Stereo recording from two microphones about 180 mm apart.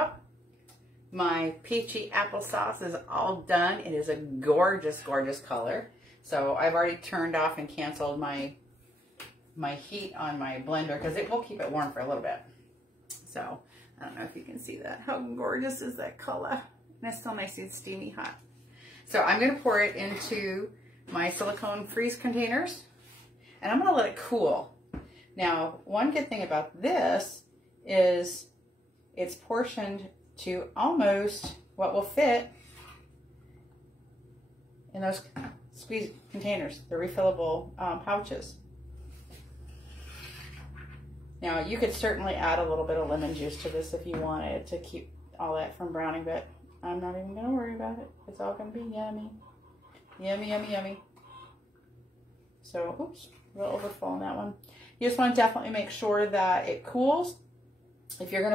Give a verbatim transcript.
My peachy applesauce is all done. It is a gorgeous, gorgeous color. So I've already turned off and canceled my my heat on my blender because it will keep it warm for a little bit. So I don't know if you can see that. How gorgeous is that color? And it's still nice and steamy hot. So I'm going to pour it into my silicone freeze containers and I'm going to let it cool. Now, one good thing about this is it's portioned to almost what will fit in those squeeze containers, the refillable um, pouches. Now, you could certainly add a little bit of lemon juice to this if you wanted to keep all that from browning, but I'm not even going to worry about it. It's all going to be yummy. Yummy, yummy, yummy. So, oops, a little overfull on that one. You just want to definitely make sure that it cools. If you're going to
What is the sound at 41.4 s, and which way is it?
A woman's voice, centre (ahead or behind).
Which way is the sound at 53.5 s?
Centre (ahead or behind).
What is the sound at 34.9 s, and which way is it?
Speech, centre (ahead or behind).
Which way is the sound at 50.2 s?
Centre (ahead or behind).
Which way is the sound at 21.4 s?
10° right (ahead or behind).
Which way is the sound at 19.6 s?
Centre (ahead or behind).